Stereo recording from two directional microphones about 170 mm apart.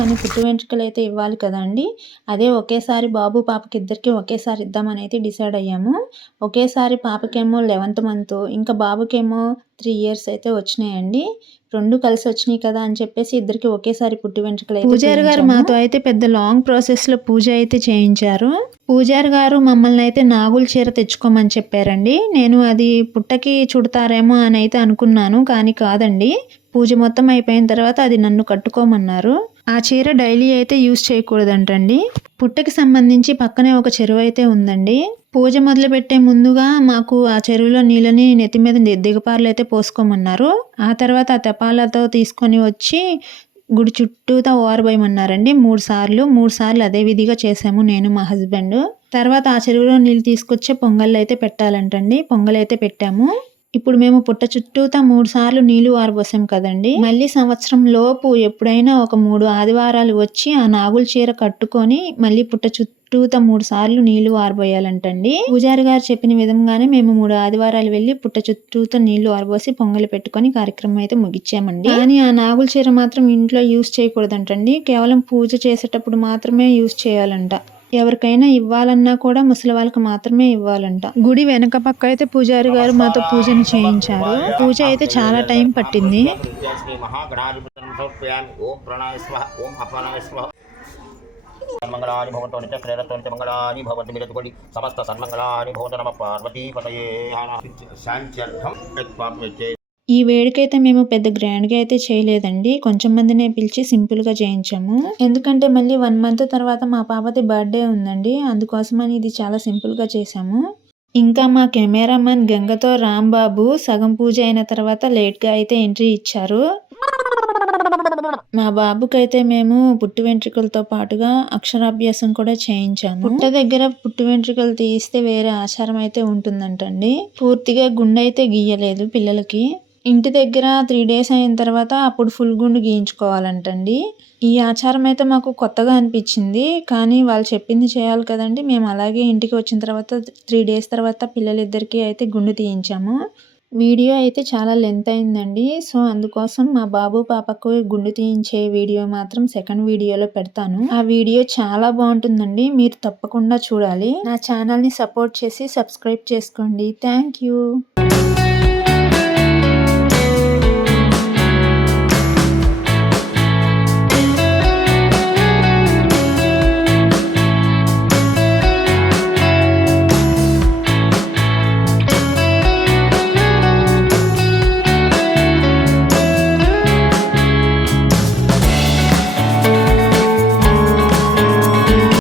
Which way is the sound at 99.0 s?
15° right (ahead or behind).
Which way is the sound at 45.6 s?
40° right (ahead or behind).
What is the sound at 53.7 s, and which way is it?
Speech, 40° right (ahead or behind).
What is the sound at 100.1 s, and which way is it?
Speech, 35° right (ahead or behind).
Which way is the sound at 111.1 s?
35° right (ahead or behind).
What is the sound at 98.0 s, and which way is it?
Speech, 30° left (ahead or behind).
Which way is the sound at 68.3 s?
40° right (ahead or behind).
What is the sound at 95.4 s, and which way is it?
Speech, 10° left (ahead or behind).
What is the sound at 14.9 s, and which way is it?
Speech, 50° right (ahead or behind).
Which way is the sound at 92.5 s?
10° left (ahead or behind).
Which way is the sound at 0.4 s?
25° right (ahead or behind).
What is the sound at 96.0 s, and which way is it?
A man's voice, 10° right (ahead or behind).